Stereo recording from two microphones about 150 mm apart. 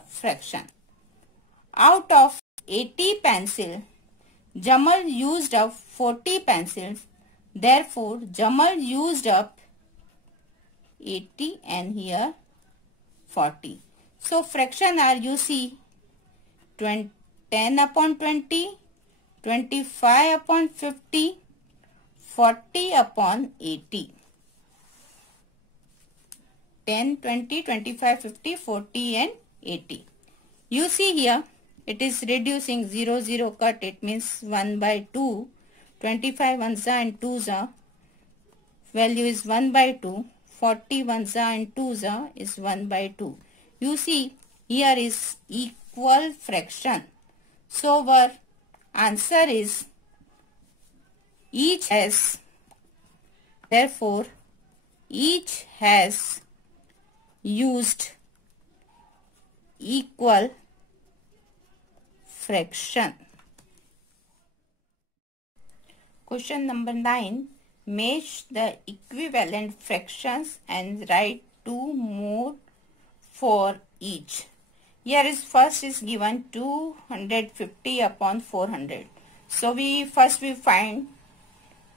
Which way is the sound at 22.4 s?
50° left (ahead or behind).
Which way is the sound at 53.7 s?
60° left (ahead or behind).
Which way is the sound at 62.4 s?
60° left (ahead or behind).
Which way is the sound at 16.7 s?
50° left (ahead or behind).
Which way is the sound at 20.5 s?
50° left (ahead or behind).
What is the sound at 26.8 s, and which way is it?
A woman's voice, 65° left (ahead or behind).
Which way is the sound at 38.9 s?
55° left (ahead or behind).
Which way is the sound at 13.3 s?
50° left (ahead or behind).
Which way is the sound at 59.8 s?
60° left (ahead or behind).